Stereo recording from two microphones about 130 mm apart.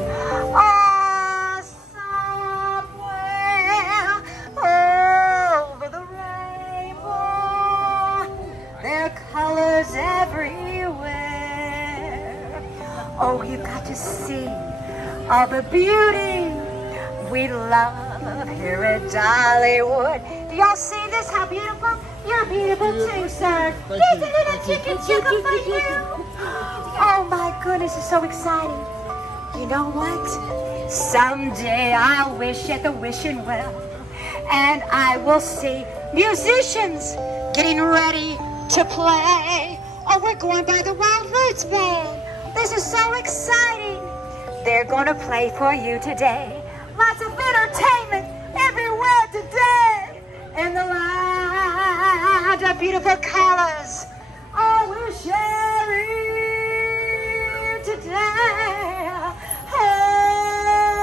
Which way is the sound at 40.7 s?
75° right (ahead or behind).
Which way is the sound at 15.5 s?
20° right (ahead or behind).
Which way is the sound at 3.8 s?
Centre (ahead or behind).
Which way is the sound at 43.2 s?
Centre (ahead or behind).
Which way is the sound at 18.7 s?
15° right (ahead or behind).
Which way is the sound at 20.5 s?
5° right (ahead or behind).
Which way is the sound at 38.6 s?
50° right (ahead or behind).